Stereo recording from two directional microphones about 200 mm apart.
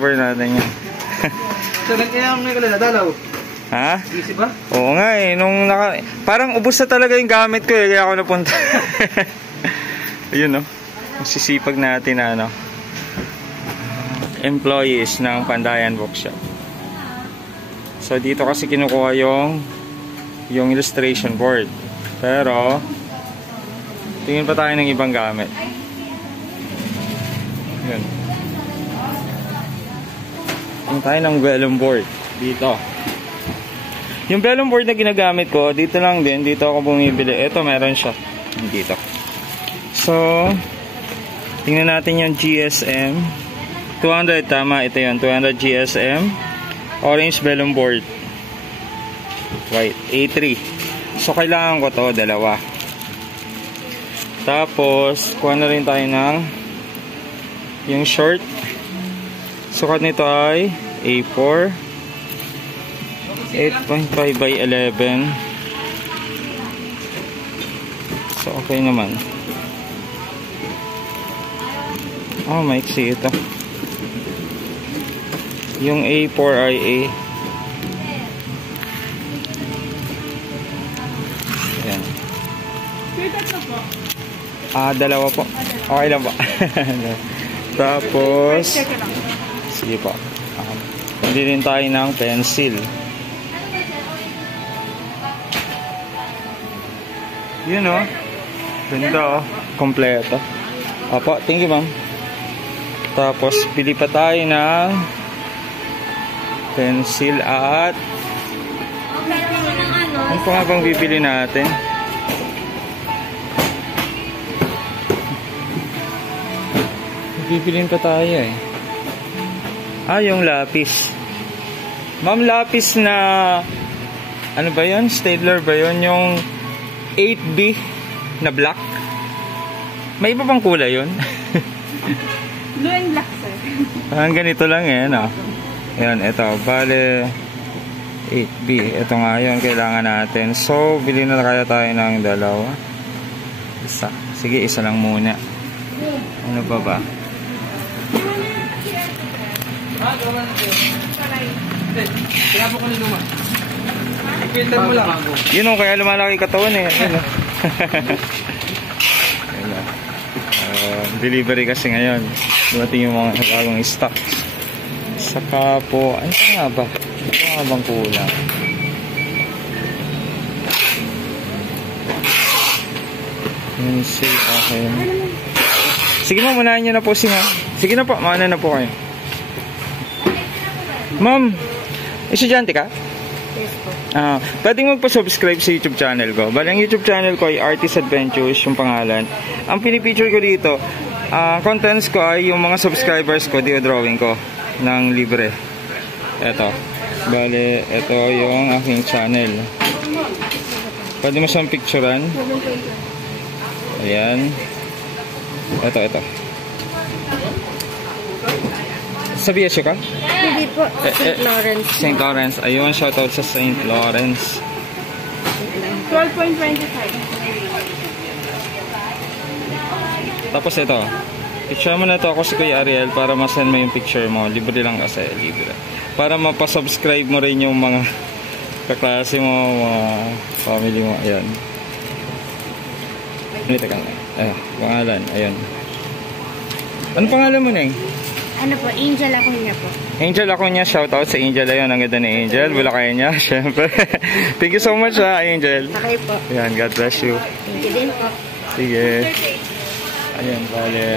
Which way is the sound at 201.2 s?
55° left (ahead or behind).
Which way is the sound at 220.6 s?
30° left (ahead or behind).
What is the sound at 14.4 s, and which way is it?
Speech, 5° right (ahead or behind).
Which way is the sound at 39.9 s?
10° left (ahead or behind).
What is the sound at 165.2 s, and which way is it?
Speech, 25° left (ahead or behind).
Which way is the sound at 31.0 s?
15° left (ahead or behind).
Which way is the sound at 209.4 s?
55° left (ahead or behind).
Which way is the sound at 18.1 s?
Centre (ahead or behind).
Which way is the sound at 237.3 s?
55° left (ahead or behind).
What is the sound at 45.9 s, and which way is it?
Speech, centre (ahead or behind).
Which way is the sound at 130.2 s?
10° left (ahead or behind).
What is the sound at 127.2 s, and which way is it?
Speech, 65° left (ahead or behind).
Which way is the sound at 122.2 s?
15° left (ahead or behind).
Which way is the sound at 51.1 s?
10° left (ahead or behind).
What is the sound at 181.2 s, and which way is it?
Speech, 5° left (ahead or behind).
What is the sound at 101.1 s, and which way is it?
Speech, 20° left (ahead or behind).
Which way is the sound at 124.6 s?
15° left (ahead or behind).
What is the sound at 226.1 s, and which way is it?
Speech, 30° left (ahead or behind).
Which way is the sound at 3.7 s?
10° left (ahead or behind).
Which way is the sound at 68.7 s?
Centre (ahead or behind).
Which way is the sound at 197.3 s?
45° left (ahead or behind).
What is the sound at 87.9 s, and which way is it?
Speech, 20° left (ahead or behind).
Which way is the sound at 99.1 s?
5° right (ahead or behind).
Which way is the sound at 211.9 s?
20° left (ahead or behind).